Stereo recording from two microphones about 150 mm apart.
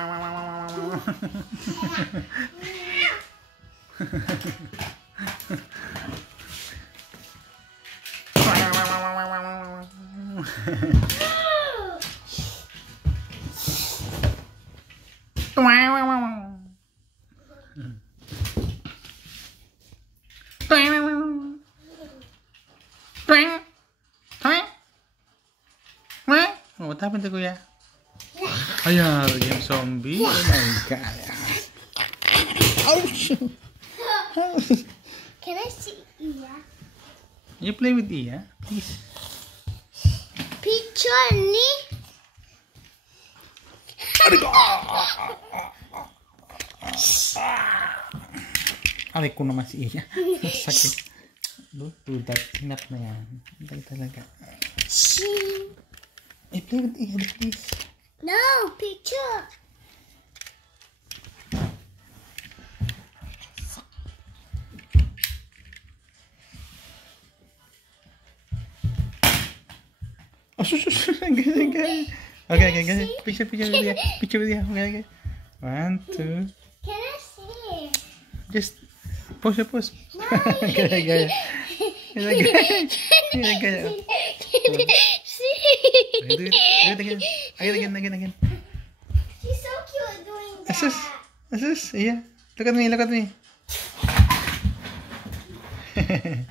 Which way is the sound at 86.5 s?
45° left (ahead or behind).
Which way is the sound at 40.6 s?
20° left (ahead or behind).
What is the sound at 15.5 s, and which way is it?
Speech, 15° right (ahead or behind).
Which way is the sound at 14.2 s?
65° left (ahead or behind).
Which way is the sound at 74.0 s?
10° left (ahead or behind).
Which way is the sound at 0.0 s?
30° right (ahead or behind).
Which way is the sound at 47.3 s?
65° left (ahead or behind).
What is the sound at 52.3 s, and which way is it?
Speech, 65° left (ahead or behind).